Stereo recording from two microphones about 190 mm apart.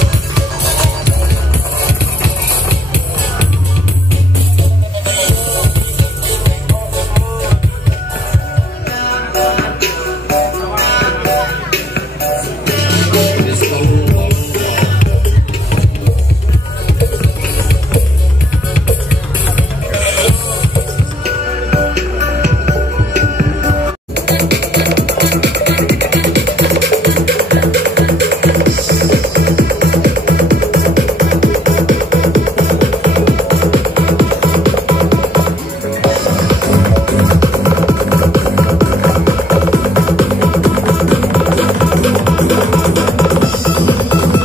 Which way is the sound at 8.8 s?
55° left (ahead or behind).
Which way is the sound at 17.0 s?
55° left (ahead or behind).